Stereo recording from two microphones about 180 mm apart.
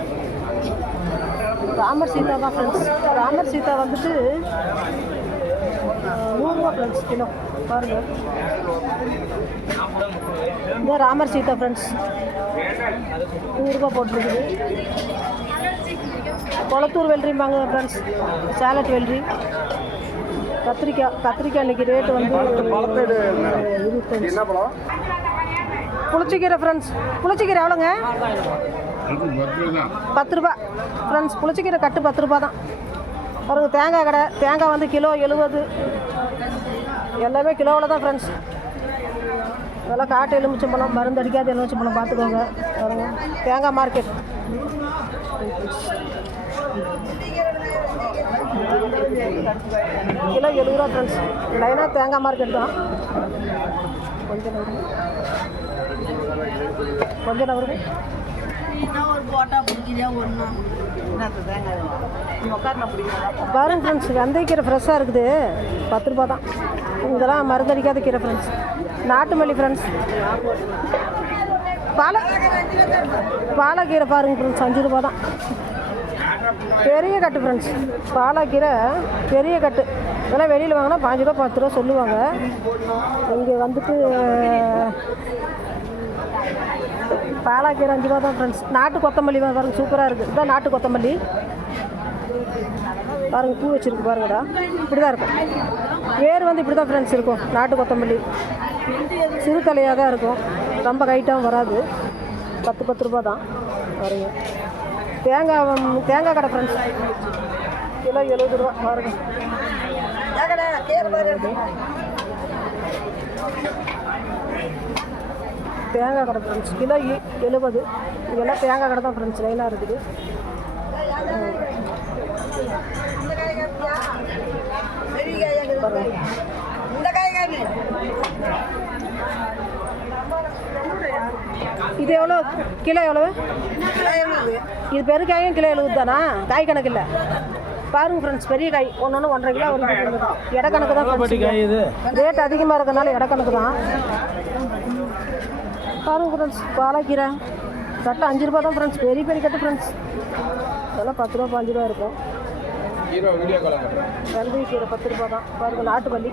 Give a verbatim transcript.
ராமர் சீதா தான் ஃப்ரெண்ட்ஸ். ராமர் சீதா வந்துட்டு நூறுரூவா ஃப்ரெண்ட்ஸ் கிலோ பாருங்கள். இந்த ராமர் சீதா ஃப்ரெண்ட்ஸ் நூறுரூபா போட்டுருக்குது. கொளத்தூர் வெள்ளரிம்பாங்க ஃப்ரெண்ட்ஸ், சேலட் வெள்ளரி. கத்திரிக்காய் கத்திரிக்காய் இன்றைக்கி ரேட்டு வந்து இருபத்தஞ்சு. புளிச்சக்கீரை ஃப்ரெண்ட்ஸ், புளிச்சக்கீரை எவ்வளோங்க? பத்து ரூபா ஃப்ரெண்ட்ஸ். புளிச்சக்கீரை கட்டு பத்து ரூபா தான். பாருங்க தேங்காய் கடை, தேங்காய் வந்து கிலோ எழுபது. எல்லாமே கிலோவில் தான் ஃப்ரெண்ட்ஸ். அதெல்லாம் காட்டு எலுமிச்சம்பழம், மருந்து அடிக்காத எலுமிச்சம்பழம் பார்த்துக்கோங்க. பாருங்க தேங்காய் மார்க்கெட். கிலோ எழுபது ரூபா ஃப்ரெண்ட்ஸ். லைனாக தேங்காய் மார்க்கெட் தான். கொஞ்சம் நவரு கொஞ்சம் நவரு பாருங்க ஃப்ரெண்ட்ஸ். வெந்தயக்கீரை ஃப்ரெஷ்ஷாக இருக்குது, பத்து ரூபா தான். இதெல்லாம் மருந்தடிக்காத கீரை ஃப்ரெண்ட்ஸ். நாட்டு மல்லி ஃப்ரெண்ட்ஸ். பாலை பாலக்கீரை பாருங்க ஃப்ரெண்ட்ஸ், அஞ்சு ரூபா தான். பெரிய கட்டு ஃப்ரெண்ட்ஸ். பாலக்கீரை பெரிய கட்டு. இதெல்லாம் வெளியில் வாங்கினா பாஞ்சு ரூபா பத்து ரூபா சொல்லுவாங்க. இங்கே வந்துட்டு பாலக்கீரை அஞ்சு ரூபா தான் ஃப்ரெண்ட்ஸ். நாட்டு கொத்தமல்லி பாருங்கள், சூப்பராக இருக்குது. இதுதான் நாட்டு கொத்தமல்லி பாருங்கள், பூ வச்சுருக்கு பாருங்கடா. இப்படி தான் இருக்கும். வேர் வந்து இப்படி தான் ஃப்ரெண்ட்ஸ் இருக்கும். நாட்டு கொத்தமல்லி சிறு தலையாக தான் இருக்கும், ரொம்ப கைட்டாகவும் வராது. பத்து பத்து ரூபா தான் பாருங்க. தேங்காய் தேங்காய் கடை ஃப்ரெண்ட்ஸ், கிலோ எழுபது ரூபா பாருங்க. தேங்காய் கடை ஃப்ரெண்ட்ஸ், கிலோ எழுபது. இதெல்லாம் தேங்காய் கடை தான் ஃப்ரெண்ட்ஸ், லைனாக இருக்குது. இது எவ்வளோ கிலோ? எவ்வளோ இது? பெருக்காயும் கிலோ எழுபது தானா? காய் கணக்கு இல்லை பாருங்க ஃப்ரெண்ட்ஸ். பெரிய காய் ஒன்று ஒன்று ஒன்றரை கிலோ ஒரு எடை கணக்கு தான் ஃப்ரெண்ட்ஸ். ரேட் அதிகமாக இருக்கிறதுனால எடை கணக்கு தான் பாருங்க ஃப்ரெண்ட்ஸ். பாலக்கீரை கட்டு அஞ்சு ரூபா தான் ஃப்ரெண்ட்ஸ். பெரிய பெரிய கட்டு ஃப்ரெண்ட்ஸ். அதெல்லாம் பத்து ரூபா பாஞ்சு ரூபா இருக்கும். வெந்தயக்கீரை பத்து ரூபா தான் பாருங்கள். நாட்டு மல்லி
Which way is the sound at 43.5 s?
5° right (ahead or behind).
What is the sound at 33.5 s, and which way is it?
Speech, centre (ahead or behind).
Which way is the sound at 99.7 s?
Centre (ahead or behind).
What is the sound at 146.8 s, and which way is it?
A woman's voice, 5° left (ahead or behind).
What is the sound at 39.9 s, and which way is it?
Speech, 5° right (ahead or behind).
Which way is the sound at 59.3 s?
40° left (ahead or behind).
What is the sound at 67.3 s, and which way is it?
A woman's voice, 5° left (ahead or behind).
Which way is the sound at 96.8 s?
Centre (ahead or behind).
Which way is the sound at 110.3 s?
15° left (ahead or behind).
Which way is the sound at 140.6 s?
5° right (ahead or behind).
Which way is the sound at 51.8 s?
25° left (ahead or behind).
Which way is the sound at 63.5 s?
5° left (ahead or behind).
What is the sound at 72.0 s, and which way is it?
A woman's voice, centre (ahead or behind).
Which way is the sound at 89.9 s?
5° right (ahead or behind).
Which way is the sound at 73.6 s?
Centre (ahead or behind).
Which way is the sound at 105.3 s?
5° right (ahead or behind).